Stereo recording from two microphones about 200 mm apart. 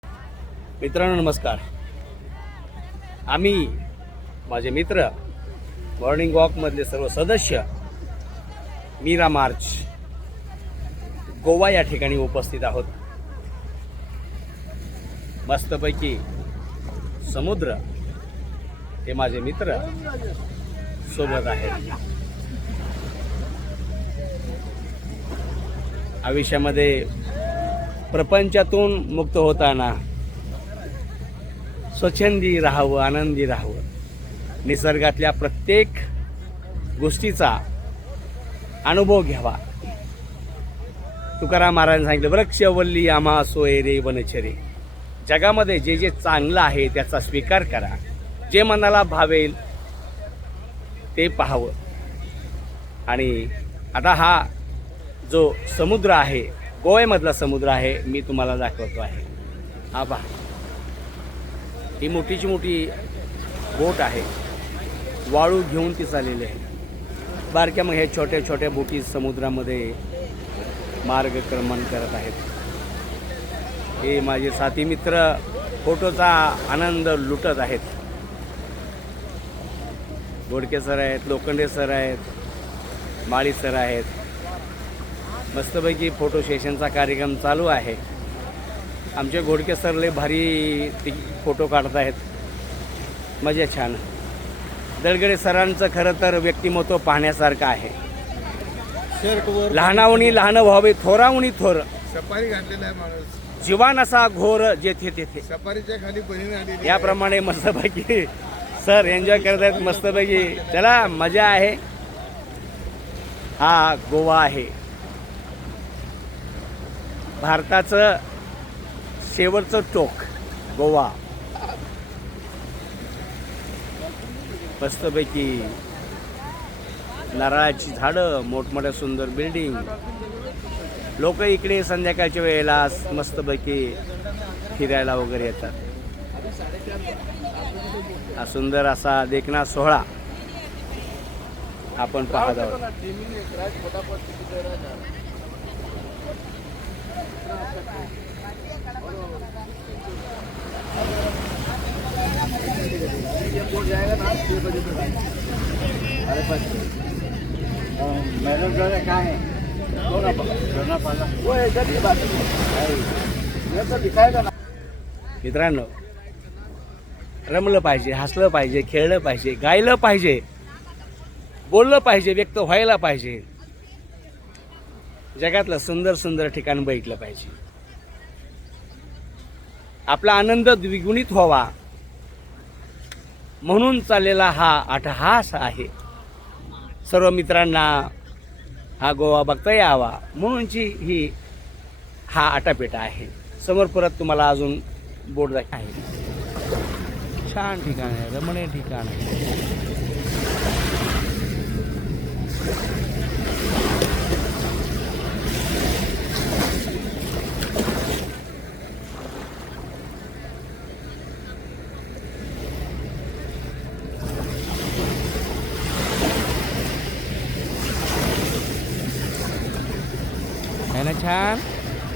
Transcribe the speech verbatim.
मित्रांनो नमस्कार. आम्ही माझे मित्र मॉर्निंग वॉकमधले सर्व सदस्य मीरा मार्च गोवा या ठिकाणी उपस्थित आहोत. मस्तपैकी समुद्र हे माझे मित्र सोबत आहेत. आयुष्यामध्ये प्रपंचातून मुक्त होताना स्वच्छंदी राहावं, आनंदी राहावं, निसर्गातल्या प्रत्येक गोष्टीचा अनुभव घ्यावा. तुकाराम महाराजांनी सांगितलं, वृक्षवल्ली आम्हा सोय रे वनचरे. जगामध्ये जे जे चांगलं आहे त्याचा स्वीकार करा, जे मनाला भावेल ते पाहावं. आणि आता हा जो समुद्र आहे, गोव्यामधला समुद्र आहे, मी तुम्हाला दाखवतो आहे. हा पहा, ही मोठीची मोठी बोट आहे, वाळू घेऊन ती चाललेली आहे. बारक्या मग हे छोट्या छोट्या बोटी समुद्रामध्ये मार्गक्रमण करत आहेत. हे माझे साथी मित्र फोटोचा आनंद लुटत आहेत. गोडके सर आहेत, लोखंडे सर आहेत, माळी सर आहेत. मस्तपैकी फोटो सेशनचा कार्यक्रम चालू आहे. आमचे घोडके सर लय भारी ती फोटो काढत आहेत, मजा छान. दळगडे सरांचं खरं तर व्यक्तिमत्व पाहण्यासारखं आहे. लहानावणी लहान व्हावे, थोरावणी थोर. सफारी घातलेला आहे माणूस, जीवान असा घोर जेथे तेथे. सफारीच्या खाली बहीण आली. याप्रमाणे मस्तपैकी सर एन्जॉय करत आहेत. मस्तपैकी चला मजा आहे. हा गोवा आहे, भारताचं शेवटचं टोक गोवा. मस्तपैकी नारळाची झाडं, मोठमोठ्या सुंदर बिल्डिंग. लोक इकडे संध्याकाळच्या वेळेला मस्तपैकी फिरायला वगैरे येतात. हा सुंदर असा देखणा सोहळा आपण पाहत आहोत. मित्रांनो, रमलं पाहिजे, हसलं पाहिजे, खेळलं पाहिजे, गायलं पाहिजे, बोललं पाहिजे, व्यक्त व्हायला पाहिजे. जगातलं सुंदर सुंदर ठिकाण बघितलं पाहिजे. आपला आनंद द्विगुणित व्हावा म्हणून चाललेला हा अट्टहास आहे. सर्व मित्रांना हा गोवा बघता यावा म्हणूनची ही हा आटापेटा आहे. समोर परत तुम्हाला अजून बोर्ड दाखव आहे. छान ठिकाण आहे, रमणीय ठिकाण आहे. छान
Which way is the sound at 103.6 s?
10° left (ahead or behind).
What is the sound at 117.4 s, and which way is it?
Speech, 10° left (ahead or behind).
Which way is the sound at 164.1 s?
15° left (ahead or behind).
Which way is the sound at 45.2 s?
10° left (ahead or behind).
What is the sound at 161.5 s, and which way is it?
A man's voice, 15° left (ahead or behind).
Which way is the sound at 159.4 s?
50° left (ahead or behind).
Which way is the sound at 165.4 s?
10° left (ahead or behind).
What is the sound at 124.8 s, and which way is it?
Speech, 10° left (ahead or behind).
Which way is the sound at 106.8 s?
10° left (ahead or behind).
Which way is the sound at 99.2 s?
45° left (ahead or behind).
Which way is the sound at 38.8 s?
10° left (ahead or behind).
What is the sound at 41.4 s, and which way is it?
A man's voice, 10° left (ahead or behind).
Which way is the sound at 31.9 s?
5° left (ahead or behind).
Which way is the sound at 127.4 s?
10° left (ahead or behind).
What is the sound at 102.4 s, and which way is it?
Speech, 65° left (ahead or behind).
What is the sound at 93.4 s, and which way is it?
Speech, 10° left (ahead or behind).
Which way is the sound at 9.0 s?
10° left (ahead or behind).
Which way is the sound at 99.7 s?
10° left (ahead or behind).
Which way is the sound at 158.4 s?
20° right (ahead or behind).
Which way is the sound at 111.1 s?
10° left (ahead or behind).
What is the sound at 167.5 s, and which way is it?
A man's voice, 10° left (ahead or behind).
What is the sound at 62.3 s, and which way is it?
Speech, 10° left (ahead or behind).